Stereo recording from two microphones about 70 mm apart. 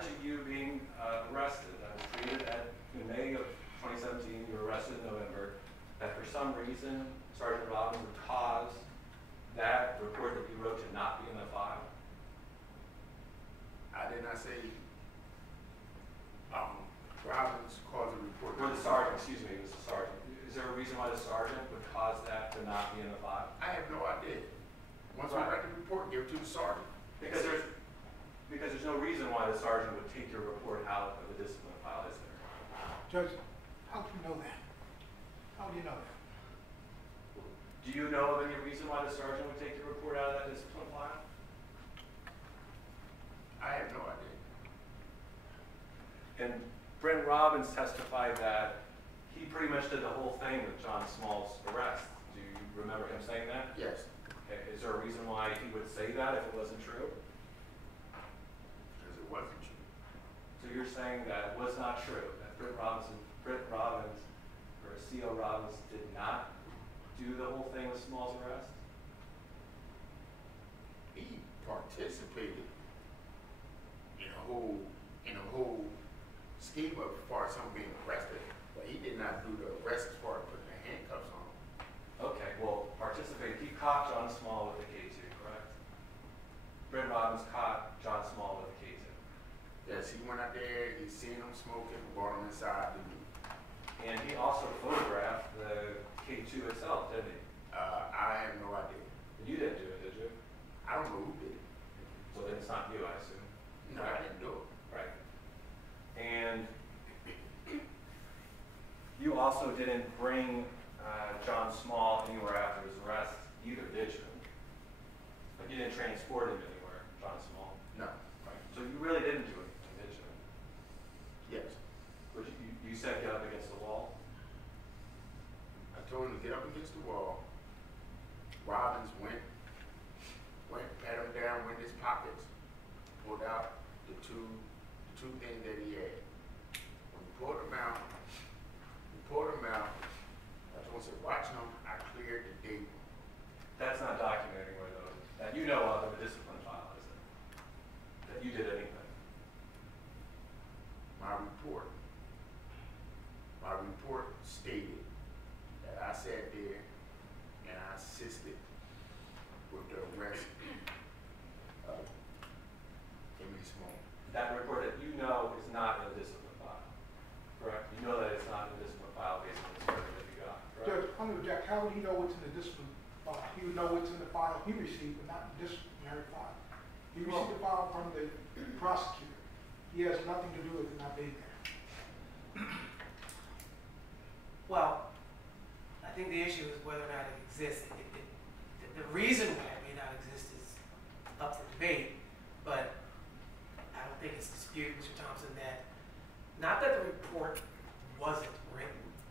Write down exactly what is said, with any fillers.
You being uh, arrested, I was treated at, in May of twenty seventeen, you were arrested in November, that for some reason, Sergeant Robbins would cause that report that you wrote to not be in the file? I did not say um, Robbins caused the report. Or the sergeant, excuse me, it was the sergeant. Is there a reason why the sergeant would cause that to not be in the file? I have no idea. Once right. we write the report, give it to the sergeant. Because there's, because there's no reason why the sergeant would take your report out of the discipline file, is there? Judge, how do you know that? How do you know that? Do you know of any reason why the sergeant would take your report out of that discipline file? I have no idea. And Brent Robbins testified that he pretty much did the whole thing with John Small's arrest. Do you remember him saying that? Yes. Okay. Is there a reason why he would say that if it wasn't true? Because it wasn't true. So you're saying that it was not true, that Brent Robbins, Brent Robbins or C O Robbins did not do the whole thing with Small's arrest? He participated in a whole in a whole scheme of as far as him being arrested, but he did not do the arrest as far as putting the handcuffs on. Okay, well, participated. He caught John Small with the K two, correct? Brent Robbins caught John Small with the K two. Yes, he went out there, he seen him smoking, brought him inside the room. And he also photographed the K two itself, didn't he? Uh, I have no idea. You didn't do it, did you? I don't know who did it. So then it's not you, I assume. No, right. I didn't do it. Right. And you also didn't bring uh, John Small anywhere after his arrest either, did you? Like you didn't transport him anywhere, John Small? No. Right. So you really didn't do anything, did you? Yes. But you, you said get up against the wall? I told him to get up against the wall. Robbins went, went, pat him down, went in his pockets, pulled out the two, the two things that he had. When he pulled them out, he pulled them out. I told him, said, watch them. I cleared the table. That's not documenting where those that you know of in the discipline file, is it? That you did anything. My report. My report stated that I sat there and I assisted with the arrest of Emily Small. That report that you know is not in the discipline file, correct? You know that it's not in the discipline file based on the story that you got, correct? Judge, under Jack, how would he know what's in the discipline file? He would know what's in the file he received, but not the disciplinary file. He received well, the file from the prosecutor. He has nothing to do with it not being there. Well, I think the issue is whether or not it exists. It, it, the, the reason why it may not exist is up for debate, but I don't think it's disputed, Mister Thompson, that not that the report wasn't written,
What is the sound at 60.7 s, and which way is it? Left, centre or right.
A man's voice, centre.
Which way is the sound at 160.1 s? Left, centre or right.
Centre.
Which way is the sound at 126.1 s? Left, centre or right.
Centre.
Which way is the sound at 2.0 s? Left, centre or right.
Centre.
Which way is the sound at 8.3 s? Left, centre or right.
Centre.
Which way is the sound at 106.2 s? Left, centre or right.
Centre.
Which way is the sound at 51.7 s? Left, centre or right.
Left.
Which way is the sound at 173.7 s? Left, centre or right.
Centre.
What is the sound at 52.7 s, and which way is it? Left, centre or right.
A man's voice, centre.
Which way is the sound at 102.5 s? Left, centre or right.
Centre.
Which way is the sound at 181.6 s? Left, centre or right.
Centre.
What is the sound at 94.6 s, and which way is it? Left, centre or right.
A man's voice, left.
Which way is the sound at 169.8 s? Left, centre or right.
Centre.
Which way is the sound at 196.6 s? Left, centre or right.
Centre.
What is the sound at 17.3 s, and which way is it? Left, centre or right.
Dog, centre.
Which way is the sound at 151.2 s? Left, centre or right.
Centre.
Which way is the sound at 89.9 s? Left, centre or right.
Centre.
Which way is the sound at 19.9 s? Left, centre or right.
Right.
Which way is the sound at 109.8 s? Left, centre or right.
Left.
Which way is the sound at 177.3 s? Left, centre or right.
Centre.